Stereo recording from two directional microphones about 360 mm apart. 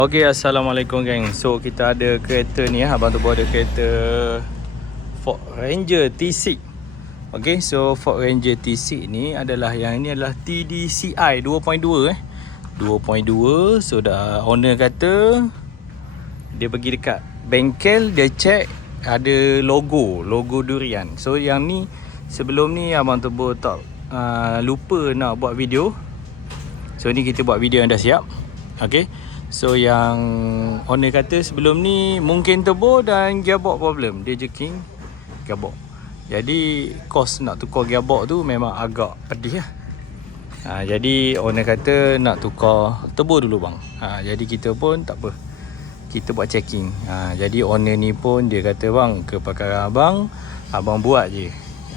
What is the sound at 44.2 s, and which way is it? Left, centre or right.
Speech, centre.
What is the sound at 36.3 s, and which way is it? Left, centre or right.
Speech, centre.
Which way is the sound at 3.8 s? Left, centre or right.
Centre.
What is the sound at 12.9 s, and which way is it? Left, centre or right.
Mantra, left.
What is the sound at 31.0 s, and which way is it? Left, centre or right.
Speech, left.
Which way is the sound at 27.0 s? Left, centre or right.
Centre.